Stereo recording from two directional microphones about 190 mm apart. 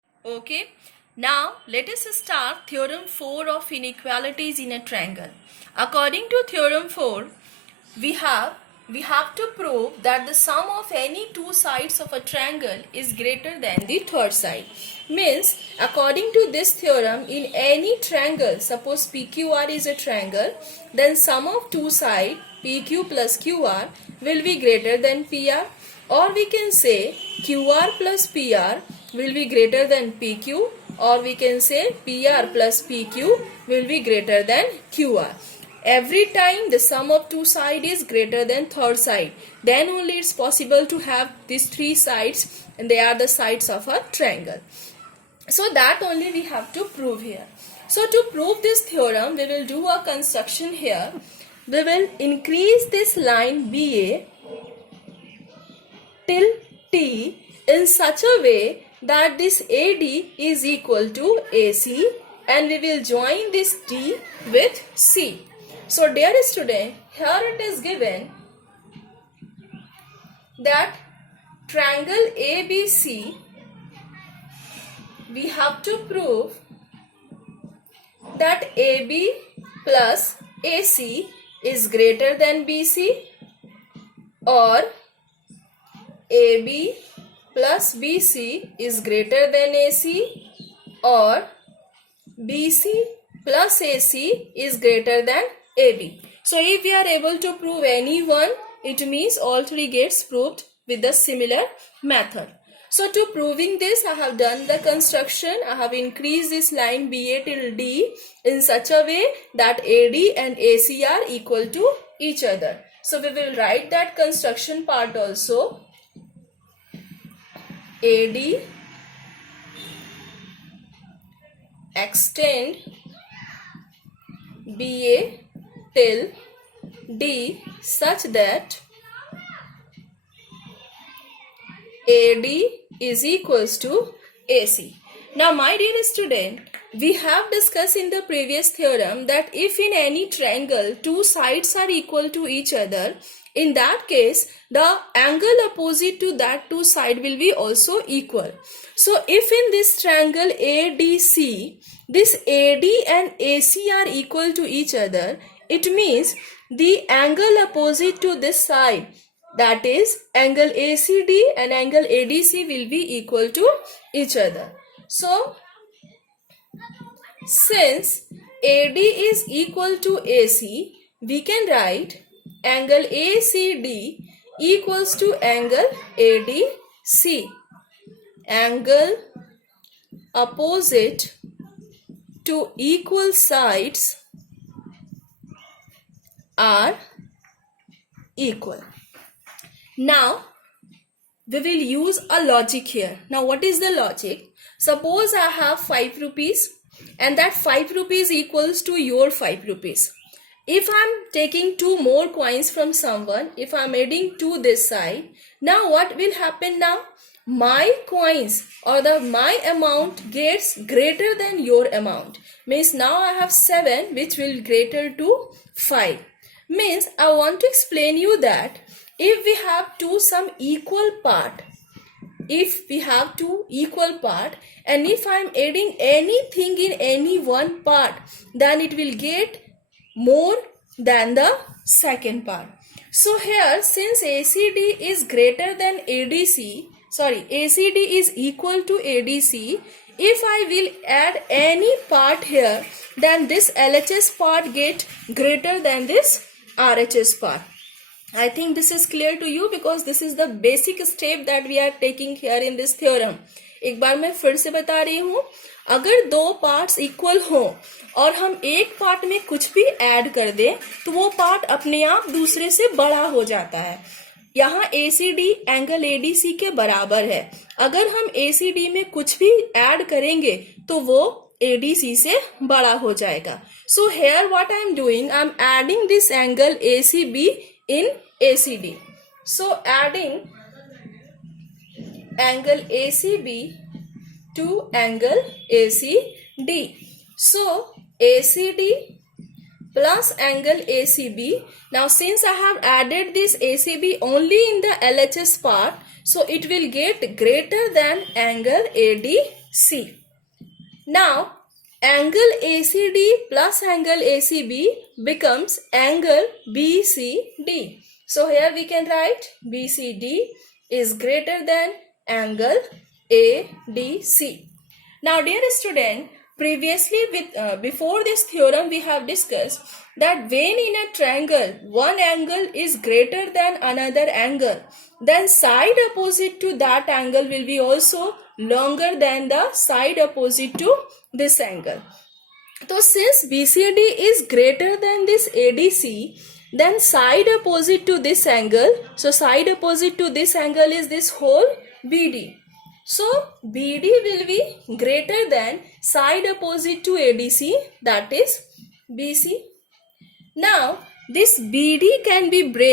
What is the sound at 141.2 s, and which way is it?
A woman's voice, 45° left (ahead or behind).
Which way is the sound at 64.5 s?
45° left (ahead or behind).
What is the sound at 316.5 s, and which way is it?
A woman's voice, 40° left (ahead or behind).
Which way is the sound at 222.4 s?
55° left (ahead or behind).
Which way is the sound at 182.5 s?
55° left (ahead or behind).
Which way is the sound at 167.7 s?
60° left (ahead or behind).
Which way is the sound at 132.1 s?
60° left (ahead or behind).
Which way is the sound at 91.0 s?
60° left (ahead or behind).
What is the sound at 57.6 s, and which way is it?
A woman's voice, 60° left (ahead or behind).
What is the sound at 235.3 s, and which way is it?
A woman's voice, 50° left (ahead or behind).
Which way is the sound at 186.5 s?
55° left (ahead or behind).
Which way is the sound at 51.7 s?
60° left (ahead or behind).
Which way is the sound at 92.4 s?
60° left (ahead or behind).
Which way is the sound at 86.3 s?
60° left (ahead or behind).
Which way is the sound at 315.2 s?
30° left (ahead or behind).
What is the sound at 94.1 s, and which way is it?
A woman's voice, 60° left (ahead or behind).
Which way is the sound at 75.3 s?
60° left (ahead or behind).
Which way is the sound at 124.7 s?
60° left (ahead or behind).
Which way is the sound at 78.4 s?
60° left (ahead or behind).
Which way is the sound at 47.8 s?
55° left (ahead or behind).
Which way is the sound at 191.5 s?
45° left (ahead or behind).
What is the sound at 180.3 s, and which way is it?
A woman's voice, 55° left (ahead or behind).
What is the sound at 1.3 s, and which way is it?
A woman's voice, 40° left (ahead or behind).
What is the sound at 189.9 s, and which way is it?
A woman's voice, 40° left (ahead or behind).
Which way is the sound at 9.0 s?
55° left (ahead or behind).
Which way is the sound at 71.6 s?
60° left (ahead or behind).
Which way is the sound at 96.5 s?
40° left (ahead or behind).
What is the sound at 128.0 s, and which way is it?
A woman's voice, 60° left (ahead or behind).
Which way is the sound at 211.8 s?
55° left (ahead or behind).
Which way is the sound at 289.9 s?
55° left (ahead or behind).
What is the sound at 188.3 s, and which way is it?
Speech, 60° left (ahead or behind).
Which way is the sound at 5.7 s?
40° left (ahead or behind).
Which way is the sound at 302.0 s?
50° left (ahead or behind).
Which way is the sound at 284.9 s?
55° left (ahead or behind).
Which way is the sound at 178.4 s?
55° left (ahead or behind).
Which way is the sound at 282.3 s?
55° left (ahead or behind).